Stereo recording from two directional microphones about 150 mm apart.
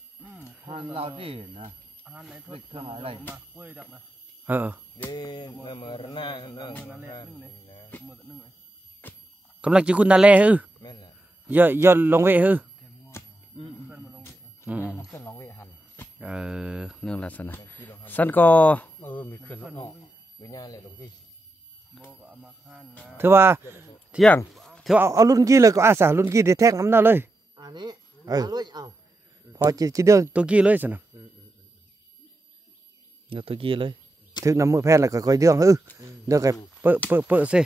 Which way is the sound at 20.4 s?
25° left (ahead or behind).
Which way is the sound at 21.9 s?
5° right (ahead or behind).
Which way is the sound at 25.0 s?
20° right (ahead or behind).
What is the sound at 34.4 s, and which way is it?
Speech, 20° right (ahead or behind).